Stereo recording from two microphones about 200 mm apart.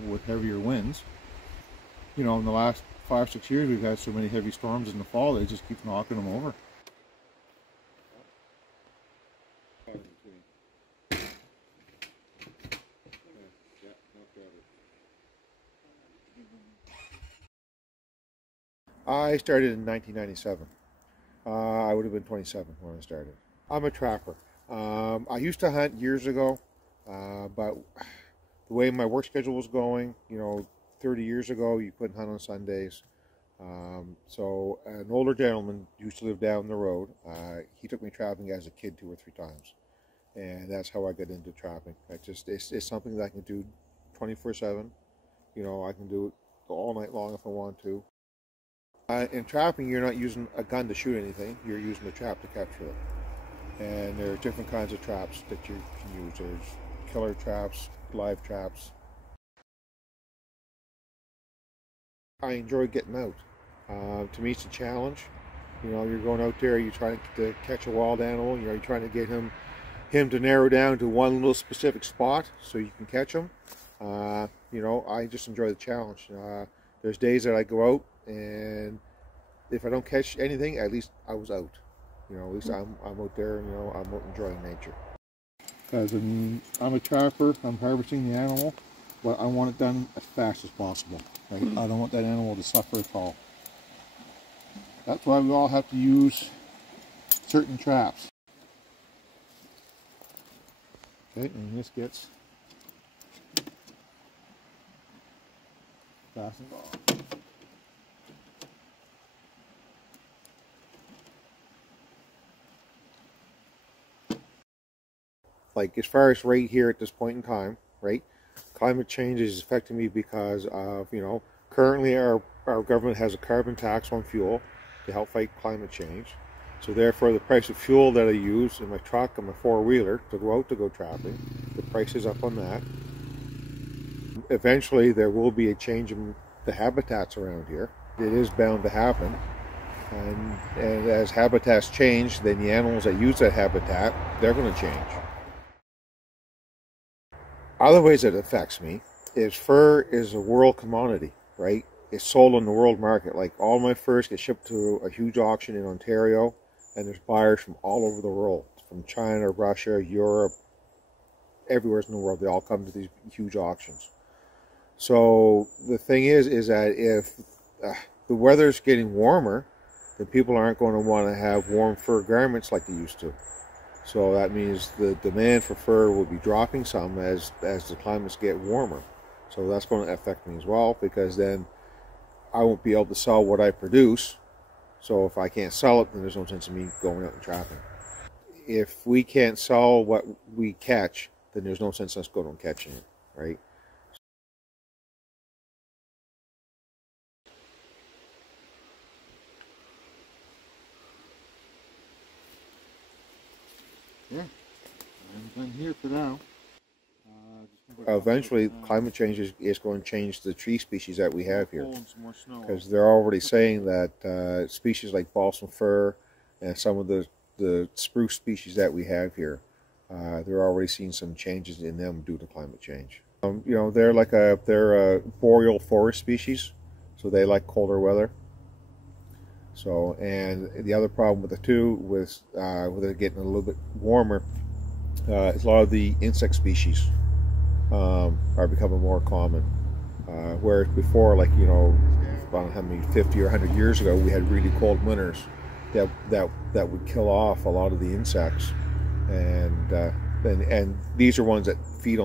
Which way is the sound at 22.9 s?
5° left (ahead or behind).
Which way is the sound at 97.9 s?
20° left (ahead or behind).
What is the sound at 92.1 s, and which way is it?
Speech, 45° left (ahead or behind).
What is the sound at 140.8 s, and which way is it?
Speech, centre (ahead or behind).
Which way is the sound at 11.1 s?
55° left (ahead or behind).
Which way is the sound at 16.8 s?
40° left (ahead or behind).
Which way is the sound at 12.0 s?
55° left (ahead or behind).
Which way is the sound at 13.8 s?
45° left (ahead or behind).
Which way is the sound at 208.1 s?
Centre (ahead or behind).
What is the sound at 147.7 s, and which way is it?
Speech, 5° left (ahead or behind).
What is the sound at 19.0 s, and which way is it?
Speech, 5° left (ahead or behind).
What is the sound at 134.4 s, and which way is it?
Speech, 5° left (ahead or behind).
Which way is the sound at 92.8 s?
30° left (ahead or behind).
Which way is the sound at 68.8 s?
Centre (ahead or behind).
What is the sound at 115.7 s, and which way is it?
Speech, 5° left (ahead or behind).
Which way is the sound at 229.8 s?
Centre (ahead or behind).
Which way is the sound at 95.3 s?
20° left (ahead or behind).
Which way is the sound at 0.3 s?
30° left (ahead or behind).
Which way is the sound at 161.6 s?
Centre (ahead or behind).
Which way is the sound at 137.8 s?
Centre (ahead or behind).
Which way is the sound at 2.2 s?
30° left (ahead or behind).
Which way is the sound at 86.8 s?
40° left (ahead or behind).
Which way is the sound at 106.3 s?
25° left (ahead or behind).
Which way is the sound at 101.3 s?
25° left (ahead or behind).